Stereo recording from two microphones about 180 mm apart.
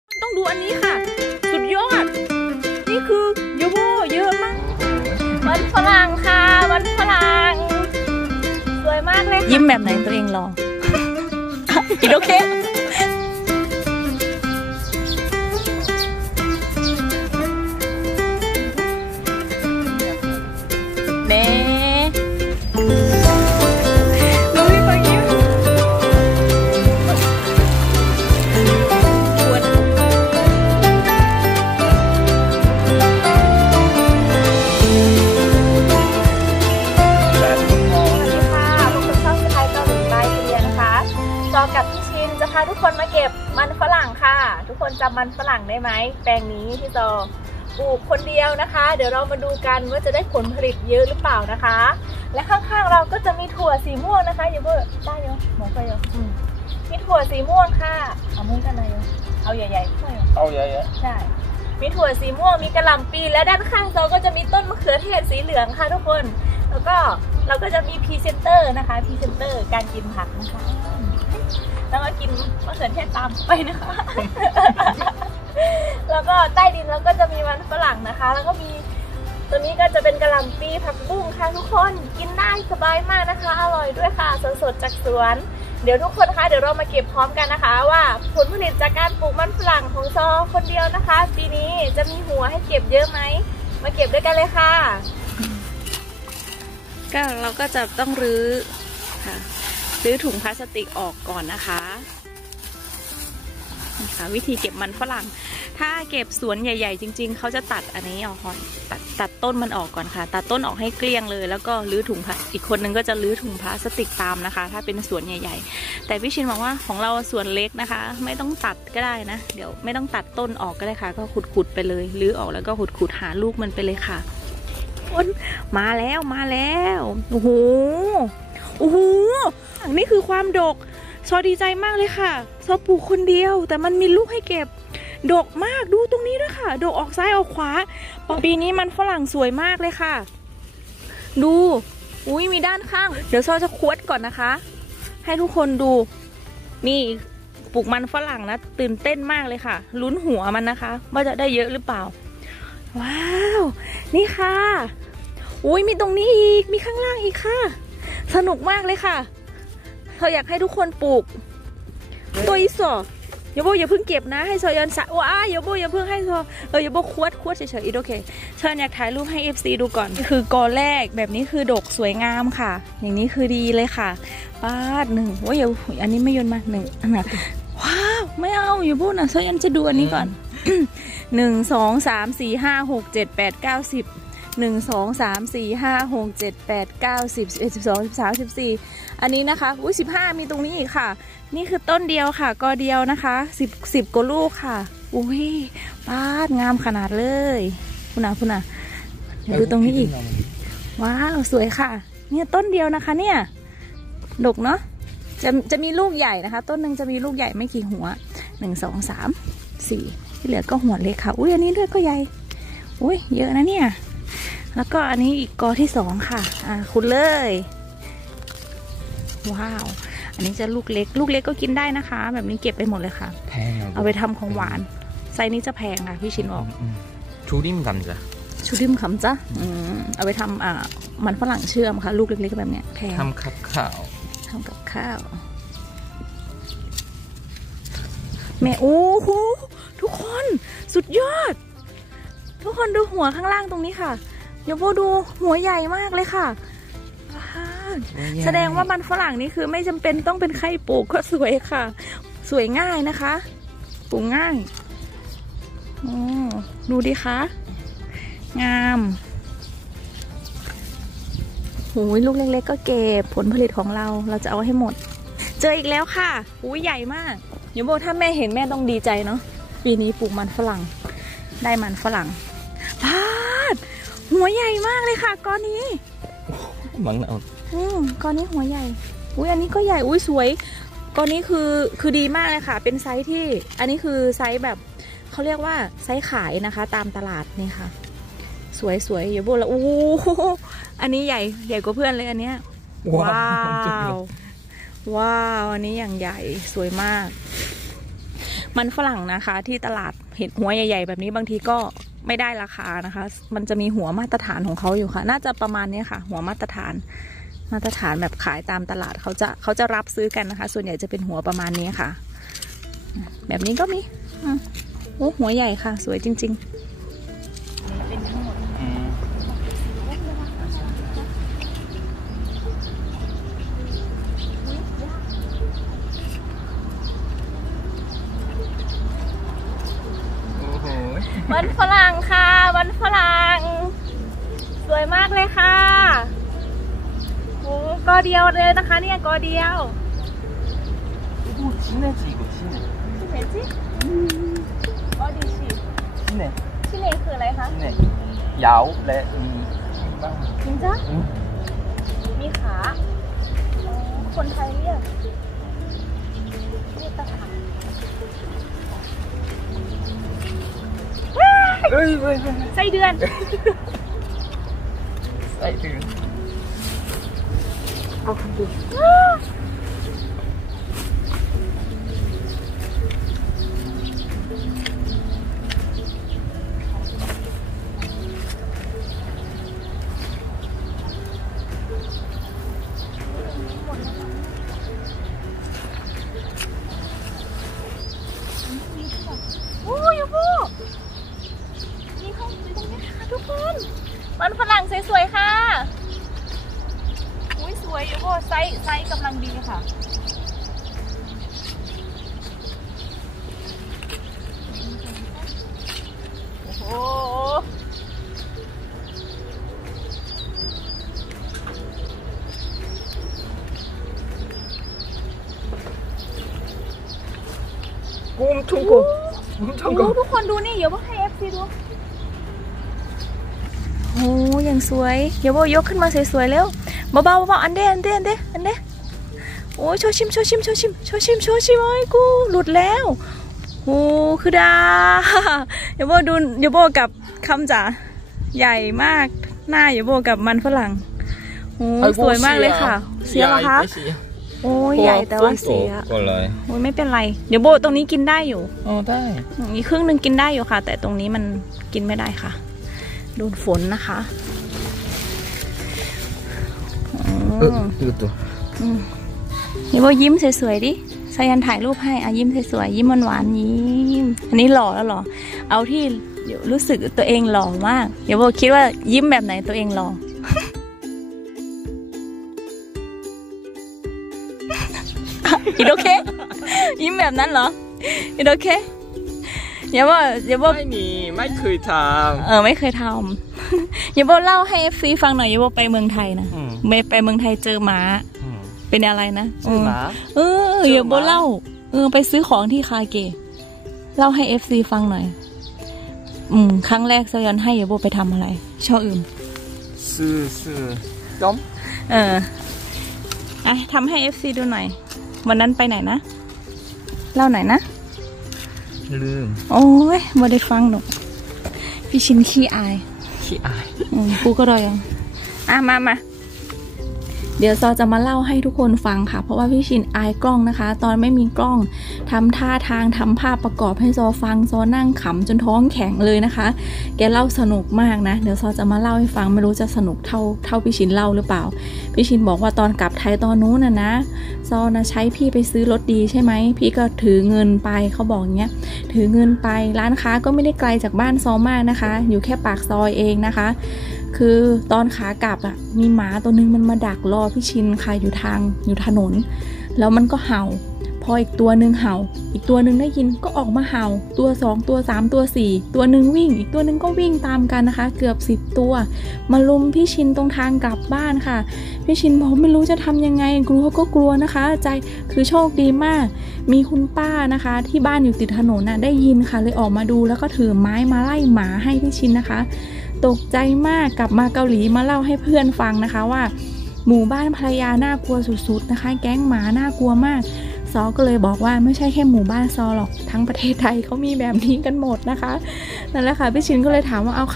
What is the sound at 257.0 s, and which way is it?
Speech, 5° right (ahead or behind).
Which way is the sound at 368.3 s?
5° left (ahead or behind).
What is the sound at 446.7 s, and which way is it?
Speech, 5° right (ahead or behind).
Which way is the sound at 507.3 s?
15° right (ahead or behind).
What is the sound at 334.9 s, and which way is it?
Speech, 10° left (ahead or behind).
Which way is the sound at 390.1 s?
Centre (ahead or behind).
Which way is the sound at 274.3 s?
10° right (ahead or behind).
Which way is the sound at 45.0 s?
10° left (ahead or behind).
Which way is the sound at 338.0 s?
10° left (ahead or behind).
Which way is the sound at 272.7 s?
10° right (ahead or behind).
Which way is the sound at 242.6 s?
10° right (ahead or behind).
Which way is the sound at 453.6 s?
5° right (ahead or behind).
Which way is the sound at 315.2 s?
30° right (ahead or behind).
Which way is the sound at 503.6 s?
35° right (ahead or behind).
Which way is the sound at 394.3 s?
5° left (ahead or behind).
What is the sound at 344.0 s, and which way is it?
Owl, 15° right (ahead or behind).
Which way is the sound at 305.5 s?
20° right (ahead or behind).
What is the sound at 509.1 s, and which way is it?
Speech, 10° left (ahead or behind).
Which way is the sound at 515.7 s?
10° right (ahead or behind).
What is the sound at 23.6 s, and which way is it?
Music, centre (ahead or behind).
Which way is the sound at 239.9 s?
5° right (ahead or behind).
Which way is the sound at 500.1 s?
25° right (ahead or behind).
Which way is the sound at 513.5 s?
5° right (ahead or behind).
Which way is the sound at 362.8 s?
5° left (ahead or behind).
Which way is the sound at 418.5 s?
5° right (ahead or behind).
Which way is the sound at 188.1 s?
15° right (ahead or behind).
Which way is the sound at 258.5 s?
Centre (ahead or behind).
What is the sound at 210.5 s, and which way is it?
A woman's voice, 10° right (ahead or behind).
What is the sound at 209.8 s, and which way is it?
Music, 20° right (ahead or behind).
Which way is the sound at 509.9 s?
15° right (ahead or behind).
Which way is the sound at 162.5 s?
15° right (ahead or behind).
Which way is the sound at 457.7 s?
15° right (ahead or behind).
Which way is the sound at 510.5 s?
35° right (ahead or behind).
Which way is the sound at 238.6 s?
15° right (ahead or behind).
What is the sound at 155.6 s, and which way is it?
Speech, 20° right (ahead or behind).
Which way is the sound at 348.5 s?
15° right (ahead or behind).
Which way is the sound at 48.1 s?
10° left (ahead or behind).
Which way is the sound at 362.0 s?
5° right (ahead or behind).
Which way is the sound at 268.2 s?
Centre (ahead or behind).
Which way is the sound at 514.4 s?
35° right (ahead or behind).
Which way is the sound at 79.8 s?
10° left (ahead or behind).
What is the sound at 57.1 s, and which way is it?
Speech, 10° left (ahead or behind).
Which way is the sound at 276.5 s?
40° right (ahead or behind).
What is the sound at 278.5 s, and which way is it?
Speech, 15° right (ahead or behind).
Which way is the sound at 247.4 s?
10° right (ahead or behind).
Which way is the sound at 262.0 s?
20° right (ahead or behind).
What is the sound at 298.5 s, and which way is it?
A woman's voice, 30° right (ahead or behind).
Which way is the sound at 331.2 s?
5° left (ahead or behind).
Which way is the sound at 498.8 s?
50° right (ahead or behind).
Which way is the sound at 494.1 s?
30° right (ahead or behind).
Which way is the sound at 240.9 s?
10° right (ahead or behind).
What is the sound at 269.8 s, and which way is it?
Speech, 25° right (ahead or behind).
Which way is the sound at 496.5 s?
30° right (ahead or behind).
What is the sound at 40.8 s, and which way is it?
Music, 15° left (ahead or behind).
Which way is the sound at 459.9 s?
20° right (ahead or behind).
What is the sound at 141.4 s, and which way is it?
Speech, 25° right (ahead or behind).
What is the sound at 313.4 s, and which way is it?
Speech, 20° right (ahead or behind).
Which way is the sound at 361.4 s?
10° left (ahead or behind).